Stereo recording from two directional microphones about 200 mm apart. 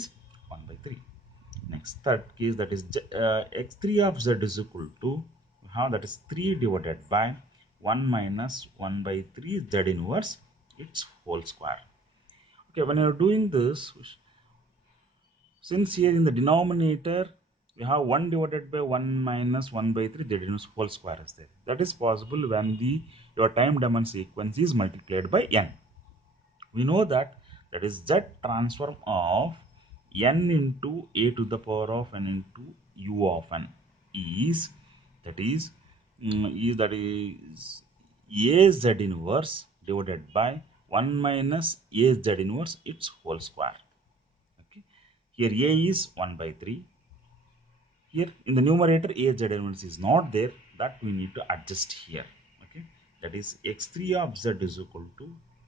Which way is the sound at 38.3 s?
25° right (ahead or behind).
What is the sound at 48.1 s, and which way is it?
Speech, 25° right (ahead or behind).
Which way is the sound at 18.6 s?
25° right (ahead or behind).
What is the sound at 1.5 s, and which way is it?
Speech, 20° right (ahead or behind).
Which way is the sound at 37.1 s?
25° right (ahead or behind).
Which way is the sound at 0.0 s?
25° right (ahead or behind).